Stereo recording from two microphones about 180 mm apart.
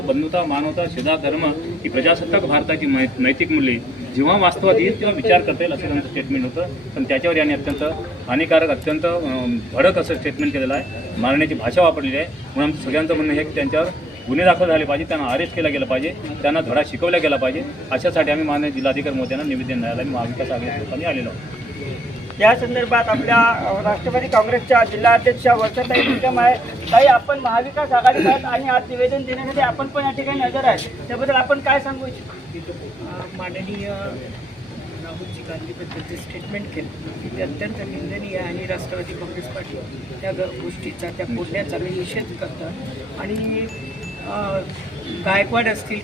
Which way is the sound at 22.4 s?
Centre (ahead or behind).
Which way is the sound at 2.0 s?
90° right.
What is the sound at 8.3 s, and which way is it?
A man's voice, centre (ahead or behind).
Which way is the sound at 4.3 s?
90° right.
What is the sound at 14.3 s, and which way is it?
A man's voice, centre (ahead or behind).